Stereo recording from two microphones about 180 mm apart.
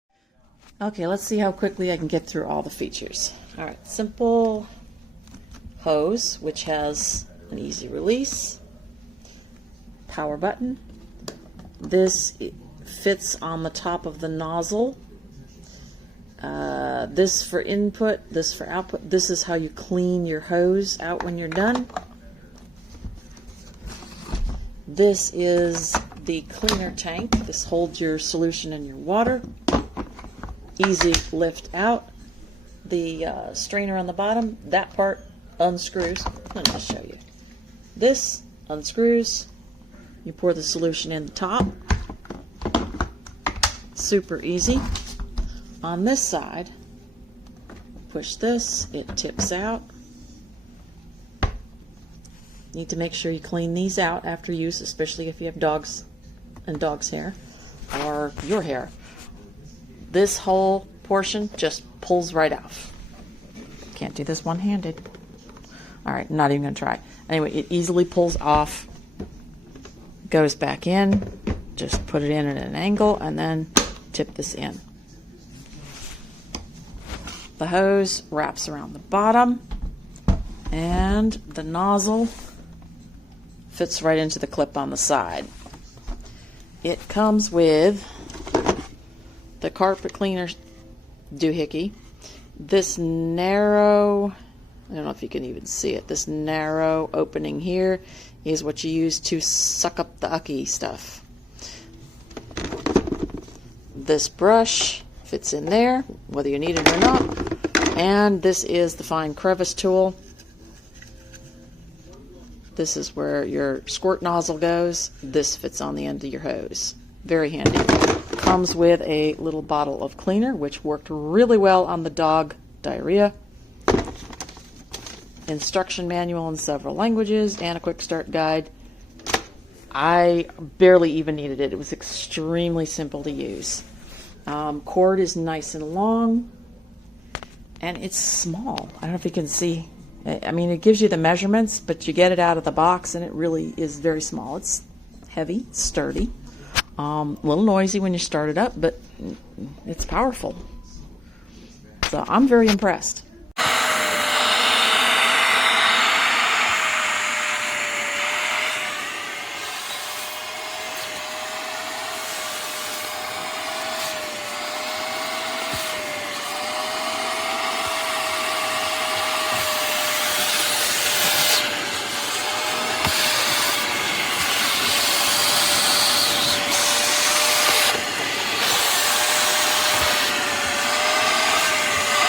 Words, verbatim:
Okay, let's see how quickly I can get through all the features. All right, simple hose, which has an easy release, power button. This fits on the top of the nozzle. Uh, this for input, this for output. This is how you clean your hose out when you're done. This is the cleaner tank. This holds your solution and your water. Easy lift out. The uh, strainer on the bottom, that part unscrews. Let me show you. This unscrews. You pour the solution in the top. Super easy. On this side, push this, it tips out. Need to make sure you clean these out after use, especially if you have dogs and dog's hair or your hair. This whole portion just pulls right off. Can't do this one-handed. All right, not even gonna try. Anyway, it easily pulls off, goes back in, just put it in at an angle and then tip this in. The hose wraps around the bottom and the nozzle fits right into the clip on the side. It comes with the carpet cleaner doohickey, this narrow, I don't know if you can even see it, this narrow opening here is what you use to suck up the ucky stuff. This brush fits in there, whether you need it or not. And this is the fine crevice tool. This is where your squirt nozzle goes. This fits on the end of your hose. Very handy. Comes with a little bottle of cleaner, which worked really well on the dog diarrhea. Instruction manual in several languages and a quick start guide. I barely even needed it. It was extremely simple to use. Um, cord is nice and long, and it's small. I don't know if you can see. I mean, it gives you the measurements, but you get it out of the box, and it really is very small. It's heavy, sturdy, um, a little noisy when you start it up, but it's powerful. So I'm very impressed.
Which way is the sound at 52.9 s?
25° right (ahead or behind).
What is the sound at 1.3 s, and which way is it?
Speech, 15° right (ahead or behind).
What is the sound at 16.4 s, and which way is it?
Speech, 20° right (ahead or behind).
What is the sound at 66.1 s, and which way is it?
A woman's voice, 5° right (ahead or behind).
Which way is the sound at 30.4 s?
15° left (ahead or behind).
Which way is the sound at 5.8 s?
40° right (ahead or behind).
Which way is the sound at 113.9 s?
Centre (ahead or behind).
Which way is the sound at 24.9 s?
25° right (ahead or behind).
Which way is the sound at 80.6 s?
Centre (ahead or behind).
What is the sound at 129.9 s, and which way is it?
Speech, centre (ahead or behind).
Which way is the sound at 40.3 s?
25° right (ahead or behind).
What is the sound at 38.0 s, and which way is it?
Speech, 25° right (ahead or behind).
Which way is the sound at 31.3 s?
25° right (ahead or behind).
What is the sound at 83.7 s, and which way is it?
Speech, centre (ahead or behind).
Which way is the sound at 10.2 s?
15° right (ahead or behind).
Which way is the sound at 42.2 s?
25° left (ahead or behind).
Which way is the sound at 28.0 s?
25° right (ahead or behind).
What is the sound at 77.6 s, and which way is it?
Speech, 5° left (ahead or behind).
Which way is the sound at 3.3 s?
40° right (ahead or behind).